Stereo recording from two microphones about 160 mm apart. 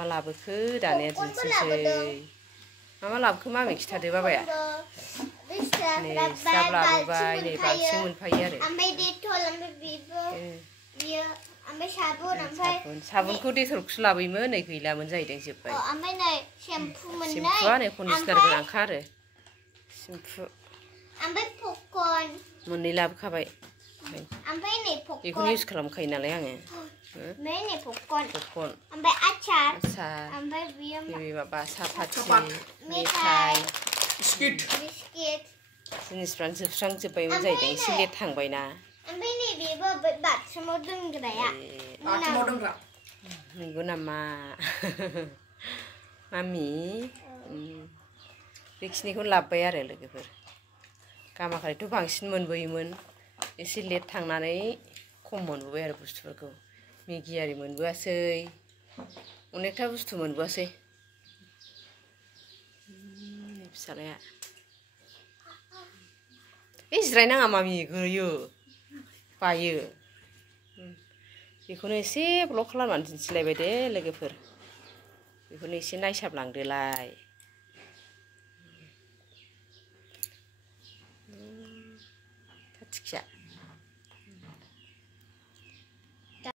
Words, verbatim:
मा लाबोखो दानिया दिन्थिसै मा मा लाबोखो मामि खिथादो बाबाया नै स्राब लाबोबाय नै बांसिन मोनफायो आरो ओमफ्राय डेटल ओमफ्राय बेबो बियो ओमफ्राय साबुन ओमफ्राय साबुनखौ डेटलखौसो लाबोयोमोन नै गैलामोन जाहैदों जोब्बाय ओमफ्राय नै शेम्पु मोननाय शेम्पुआ नै कन्डिशनार गोनांखा आरो शेम्पु ओमफ्राय पपकर्न मोननै लाबोखाबाय ओमफ्राय नै पपकर्न बेखौनो इउज खालामखायो नालाय आङो ओमफ्राय नै पपकर्न पपकर्न ओमफ्राय आचार आचार ओमफ्राय बियो नैबे माबा सापाति मेथाइ बिस्किट बिस्किट जिनिसफ्रानो जोबस्रांजोब्बायमोन जाहैदों एसे लेट थांबायना ओमफ्राय नै बेबो बाथरुमाव दोनग्राया बाथरुमाव दोनग्रा नंगौ नामा मामि बेखिनिखौनो लाबोबाय आरो लोगोफोर गामाखालिथ' बांसिन मोनबोयोमोन एसे लेट थांनानै खम मोनबोबाय आरो बुस्थुफोरखौ मेगि आरि मोनबोआसै अनेकथा बुस्थु मोनबोआसै फिसालाया ए जिरायनाङा मामि गोयो बायो बेखौनो एसे ब्लग खालामनानै दिन्थिलायबाय दे लोगोफोर बेखौनो एसे नायसाबलांदोलाय खाथिखिया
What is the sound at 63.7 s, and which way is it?
Speech, centre (ahead or behind).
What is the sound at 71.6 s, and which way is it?
Speech, centre (ahead or behind).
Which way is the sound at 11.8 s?
15° left (ahead or behind).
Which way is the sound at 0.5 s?
15° left (ahead or behind).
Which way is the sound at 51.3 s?
10° left (ahead or behind).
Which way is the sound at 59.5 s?
10° left (ahead or behind).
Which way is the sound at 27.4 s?
10° left (ahead or behind).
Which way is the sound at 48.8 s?
15° left (ahead or behind).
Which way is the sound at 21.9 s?
5° left (ahead or behind).